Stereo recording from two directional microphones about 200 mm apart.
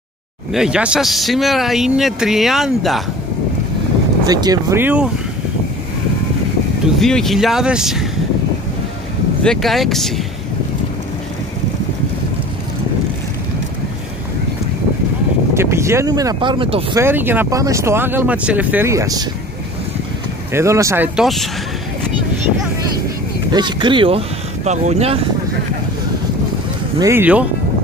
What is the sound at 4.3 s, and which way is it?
Speech, 20° right (ahead or behind).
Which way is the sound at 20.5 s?
15° right (ahead or behind).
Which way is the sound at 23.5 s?
20° right (ahead or behind).